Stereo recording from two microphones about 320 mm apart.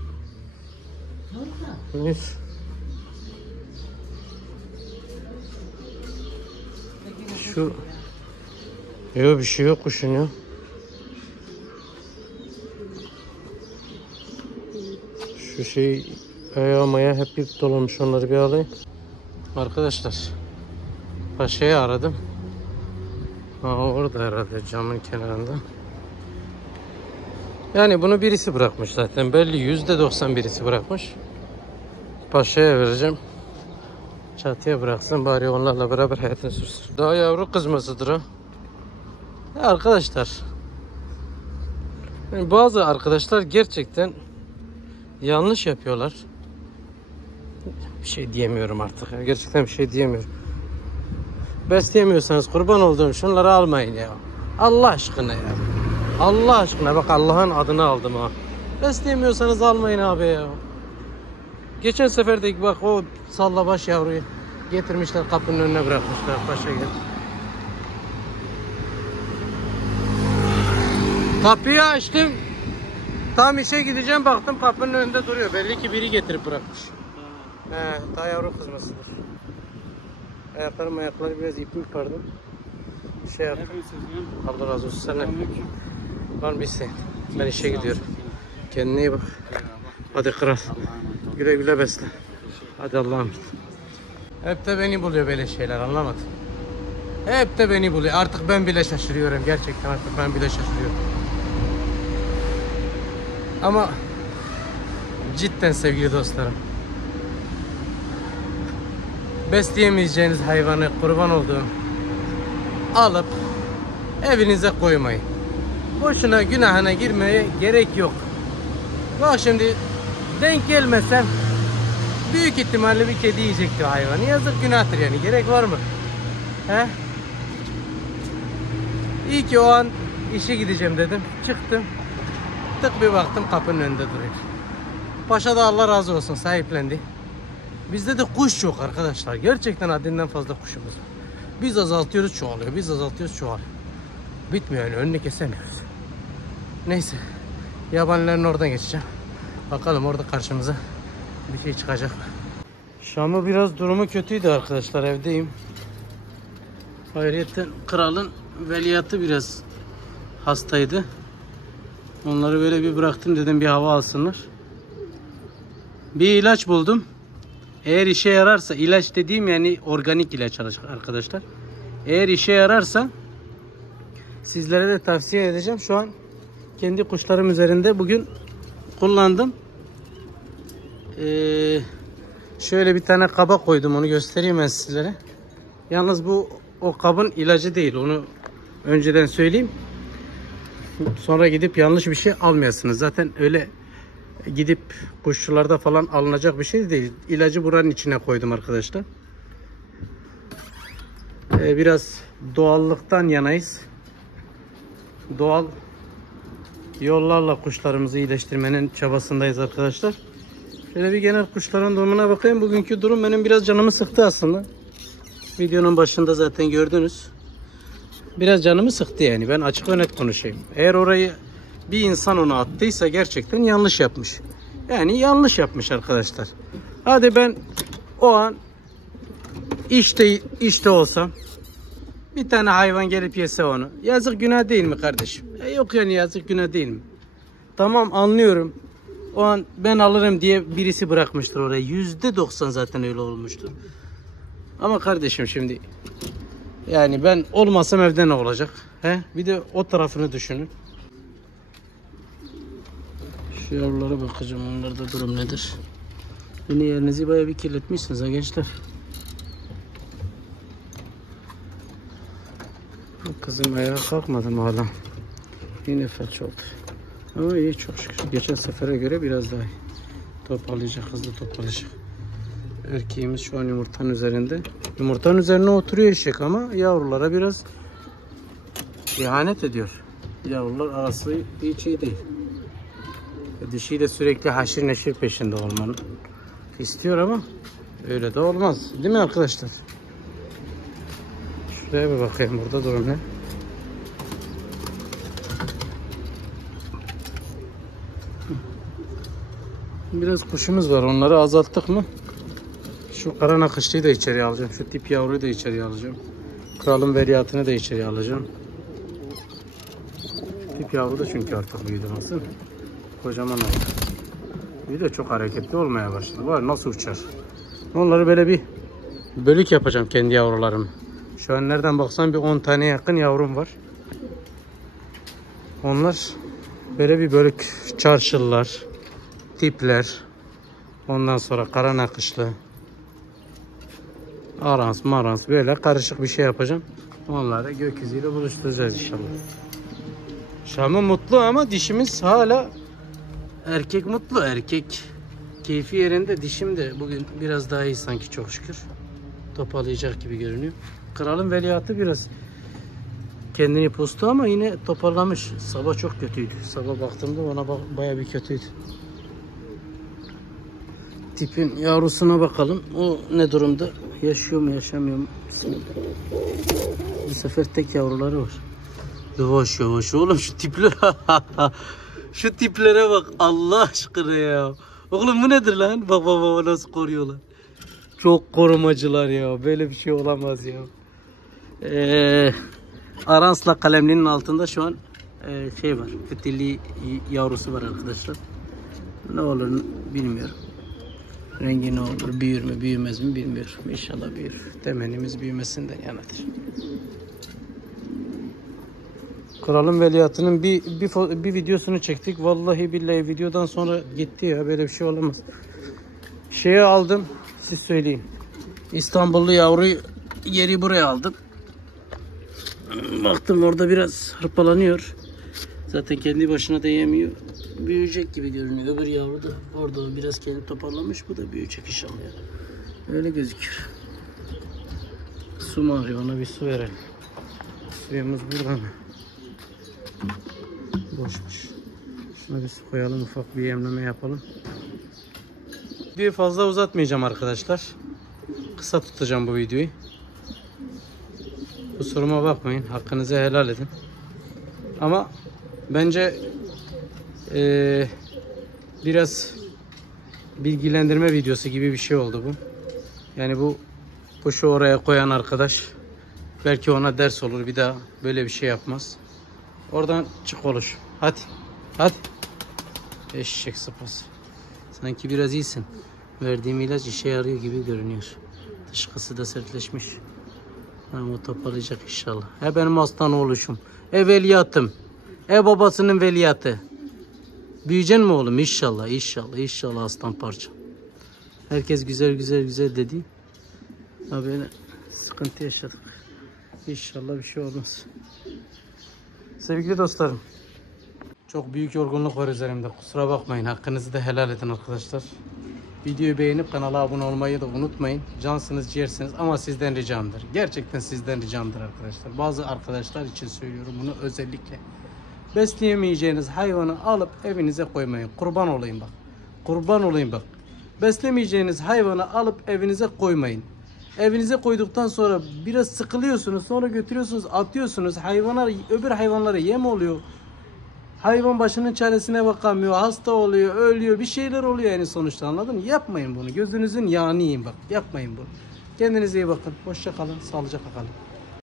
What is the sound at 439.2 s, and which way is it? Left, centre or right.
Speech, centre.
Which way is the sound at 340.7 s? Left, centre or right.
Centre.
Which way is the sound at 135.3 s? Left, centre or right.
Centre.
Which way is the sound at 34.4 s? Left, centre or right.
Centre.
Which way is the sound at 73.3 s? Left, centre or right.
Centre.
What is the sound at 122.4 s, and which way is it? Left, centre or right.
Speech, centre.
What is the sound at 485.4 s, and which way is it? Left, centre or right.
Speech, centre.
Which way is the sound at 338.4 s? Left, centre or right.
Centre.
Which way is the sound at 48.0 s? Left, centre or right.
Centre.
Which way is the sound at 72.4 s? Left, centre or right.
Left.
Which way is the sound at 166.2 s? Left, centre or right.
Centre.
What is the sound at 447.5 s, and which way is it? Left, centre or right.
Speech, centre.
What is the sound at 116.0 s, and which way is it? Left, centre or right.
Speech, centre.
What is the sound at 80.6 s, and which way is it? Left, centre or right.
Speech, centre.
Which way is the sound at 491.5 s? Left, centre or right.
Centre.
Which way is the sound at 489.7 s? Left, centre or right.
Centre.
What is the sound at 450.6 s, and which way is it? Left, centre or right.
Speech, centre.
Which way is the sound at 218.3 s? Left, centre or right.
Centre.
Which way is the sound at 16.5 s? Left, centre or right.
Centre.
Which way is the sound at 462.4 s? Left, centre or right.
Centre.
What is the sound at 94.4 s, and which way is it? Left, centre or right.
A man's voice, centre.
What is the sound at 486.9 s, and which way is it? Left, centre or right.
A man's voice, centre.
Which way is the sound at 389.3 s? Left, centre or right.
Centre.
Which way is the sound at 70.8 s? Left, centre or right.
Centre.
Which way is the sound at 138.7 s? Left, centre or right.
Centre.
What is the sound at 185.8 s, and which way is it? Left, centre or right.
A man's voice, centre.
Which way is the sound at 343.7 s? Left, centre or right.
Centre.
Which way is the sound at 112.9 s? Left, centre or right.
Centre.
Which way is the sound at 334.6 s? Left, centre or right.
Centre.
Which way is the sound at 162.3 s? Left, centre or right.
Centre.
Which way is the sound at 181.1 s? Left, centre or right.
Centre.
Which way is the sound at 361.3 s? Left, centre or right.
Centre.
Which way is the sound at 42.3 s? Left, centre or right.
Centre.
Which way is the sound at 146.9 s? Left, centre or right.
Centre.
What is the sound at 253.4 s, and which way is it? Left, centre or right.
Speech, centre.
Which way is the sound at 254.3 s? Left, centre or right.
Centre.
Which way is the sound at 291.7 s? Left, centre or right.
Centre.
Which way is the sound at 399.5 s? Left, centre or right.
Centre.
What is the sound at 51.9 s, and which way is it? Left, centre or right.
A man's voice, centre.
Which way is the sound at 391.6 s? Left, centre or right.
Centre.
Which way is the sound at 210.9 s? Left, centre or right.
Centre.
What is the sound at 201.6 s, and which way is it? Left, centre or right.
A man's voice, centre.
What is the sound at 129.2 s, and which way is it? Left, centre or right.
Speech, centre.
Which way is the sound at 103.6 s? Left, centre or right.
Centre.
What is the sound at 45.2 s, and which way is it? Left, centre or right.
A man's voice, centre.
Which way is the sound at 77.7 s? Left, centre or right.
Centre.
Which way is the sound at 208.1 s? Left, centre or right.
Centre.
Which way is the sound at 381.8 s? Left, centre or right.
Centre.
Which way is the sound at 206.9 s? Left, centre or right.
Centre.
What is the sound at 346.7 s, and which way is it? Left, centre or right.
Speech, centre.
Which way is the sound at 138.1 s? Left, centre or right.
Centre.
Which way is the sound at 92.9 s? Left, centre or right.
Centre.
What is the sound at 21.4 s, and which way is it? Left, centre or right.
Speech, centre.